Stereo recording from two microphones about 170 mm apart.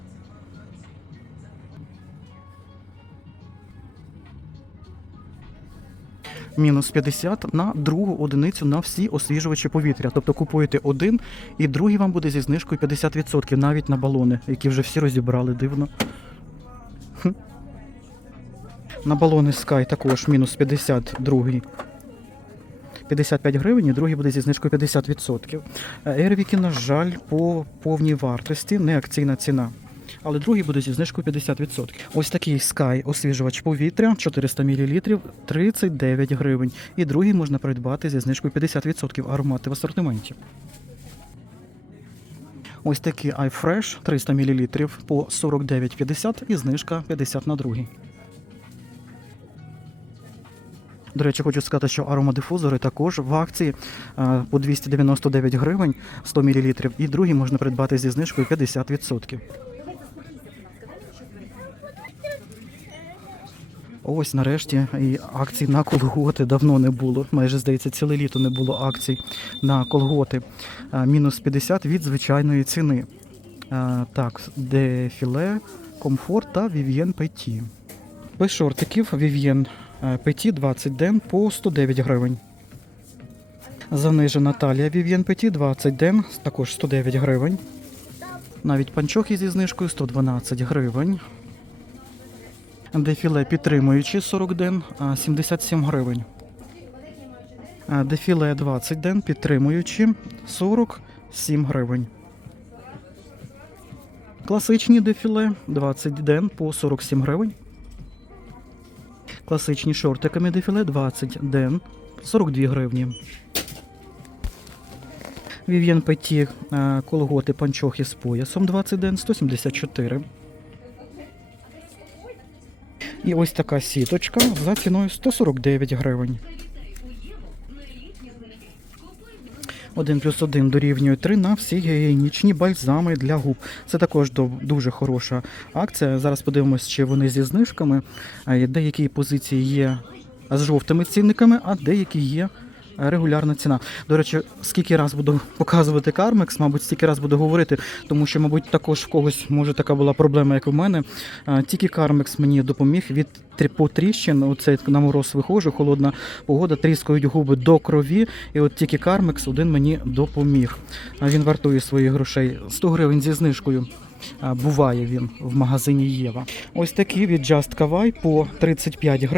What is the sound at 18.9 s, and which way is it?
Speech, 5° left (ahead or behind).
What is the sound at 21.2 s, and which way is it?
Speech, centre (ahead or behind).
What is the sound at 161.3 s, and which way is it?
Speech, centre (ahead or behind).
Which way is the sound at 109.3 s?
5° left (ahead or behind).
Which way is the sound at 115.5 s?
5° left (ahead or behind).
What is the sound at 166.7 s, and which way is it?
Speech, 5° left (ahead or behind).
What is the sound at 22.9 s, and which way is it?
Speech, 5° left (ahead or behind).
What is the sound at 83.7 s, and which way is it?
Speech, 5° left (ahead or behind).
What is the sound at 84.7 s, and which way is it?
Speech, 5° left (ahead or behind).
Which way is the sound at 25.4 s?
10° left (ahead or behind).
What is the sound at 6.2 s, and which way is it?
Speech, 5° left (ahead or behind).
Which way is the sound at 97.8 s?
5° left (ahead or behind).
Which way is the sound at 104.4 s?
Centre (ahead or behind).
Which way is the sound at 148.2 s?
Centre (ahead or behind).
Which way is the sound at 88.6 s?
Centre (ahead or behind).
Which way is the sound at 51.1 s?
5° left (ahead or behind).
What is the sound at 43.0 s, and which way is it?
Speech, 5° left (ahead or behind).